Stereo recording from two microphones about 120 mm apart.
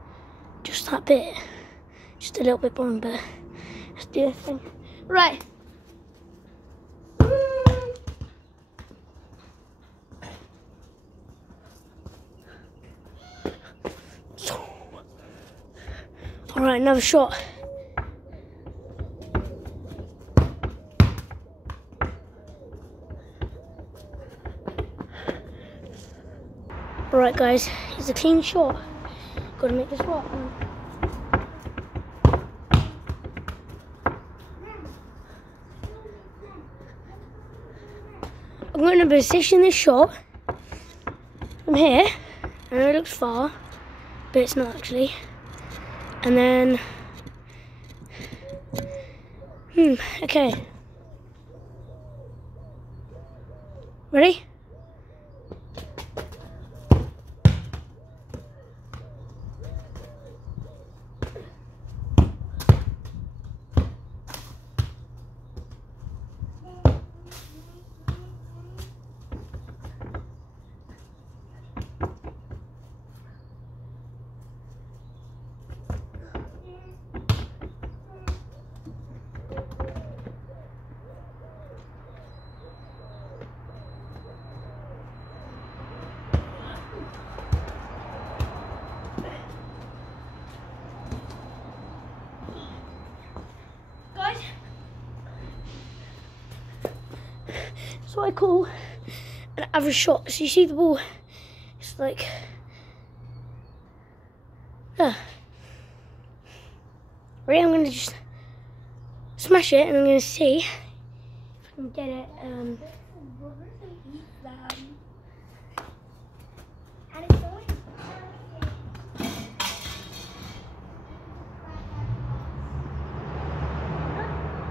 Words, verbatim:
Just that bit. Just a little bit boring, but let's do a thing. Right. Alright, another shot. Alright guys, it's a clean shot. Gotta make this work. I'm going to position this shot from here. I know it looks far, but it's not actually. And then, hmm, okay. Ready? That's what I call an average shot. So you see the ball, it's like, yeah. Ready? I'm going to just smash it and I'm going to see if I can get it. Um,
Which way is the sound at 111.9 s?
5° right (ahead or behind).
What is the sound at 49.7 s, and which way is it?
Speech, 5° left (ahead or behind).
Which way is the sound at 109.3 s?
Centre (ahead or behind).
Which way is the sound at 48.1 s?
5° left (ahead or behind).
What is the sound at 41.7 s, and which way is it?
Speech, 5° right (ahead or behind).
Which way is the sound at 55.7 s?
20° right (ahead or behind).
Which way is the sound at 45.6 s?
Centre (ahead or behind).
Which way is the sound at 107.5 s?
Centre (ahead or behind).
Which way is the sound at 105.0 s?
5° right (ahead or behind).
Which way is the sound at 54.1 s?
Centre (ahead or behind).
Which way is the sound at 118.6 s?
10° right (ahead or behind).